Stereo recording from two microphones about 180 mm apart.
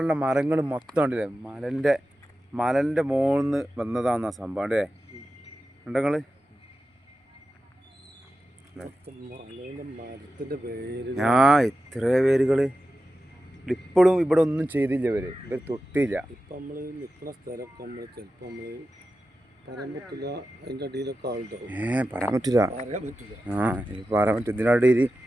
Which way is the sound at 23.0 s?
10° right (ahead or behind).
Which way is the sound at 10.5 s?
60° right (ahead or behind).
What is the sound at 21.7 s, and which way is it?
A man's voice, 10° right (ahead or behind).